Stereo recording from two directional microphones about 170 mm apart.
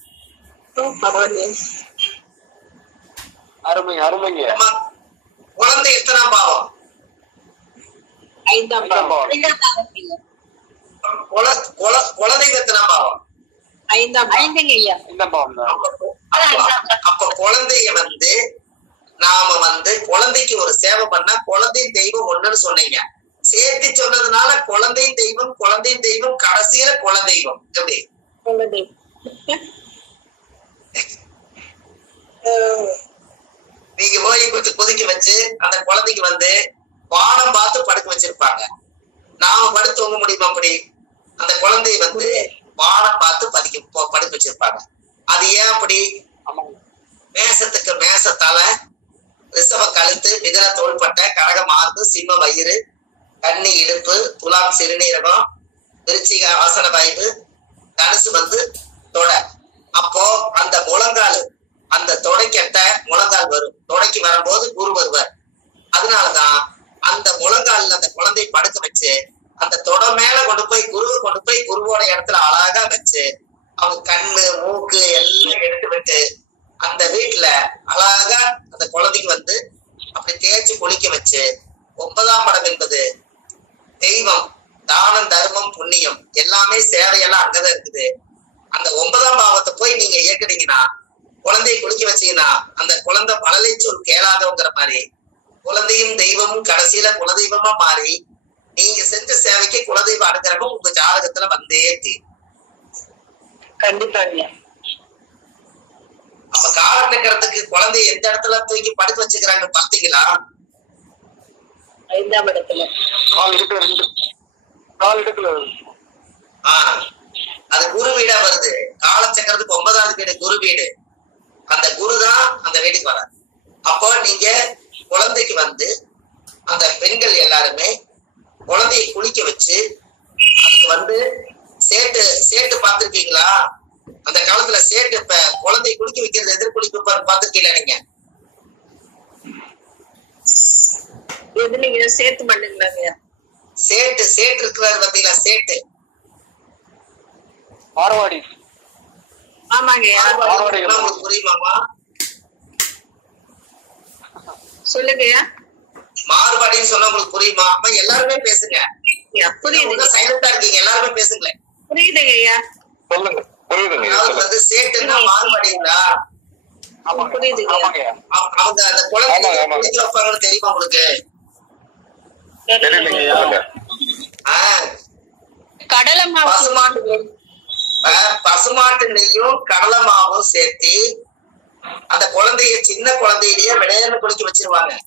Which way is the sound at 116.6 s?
30° right (ahead or behind).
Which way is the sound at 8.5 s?
30° right (ahead or behind).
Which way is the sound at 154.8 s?
30° right (ahead or behind).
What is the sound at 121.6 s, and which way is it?
A man's voice, 30° right (ahead or behind).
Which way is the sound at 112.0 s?
30° right (ahead or behind).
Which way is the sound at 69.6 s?
30° right (ahead or behind).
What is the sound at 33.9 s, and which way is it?
A man's voice, 30° right (ahead or behind).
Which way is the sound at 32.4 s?
30° right (ahead or behind).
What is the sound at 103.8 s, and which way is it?
Speech, 30° right (ahead or behind).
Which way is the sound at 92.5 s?
30° right (ahead or behind).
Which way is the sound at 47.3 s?
30° right (ahead or behind).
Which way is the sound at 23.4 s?
30° right (ahead or behind).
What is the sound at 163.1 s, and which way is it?
A man's voice, 30° right (ahead or behind).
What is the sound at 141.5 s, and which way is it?
A man's voice, 30° right (ahead or behind).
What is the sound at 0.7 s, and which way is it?
Speech, 30° right (ahead or behind).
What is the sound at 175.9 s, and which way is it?
Speech, 30° right (ahead or behind).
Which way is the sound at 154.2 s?
30° right (ahead or behind).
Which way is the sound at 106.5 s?
30° right (ahead or behind).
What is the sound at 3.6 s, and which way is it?
A woman's voice, 30° right (ahead or behind).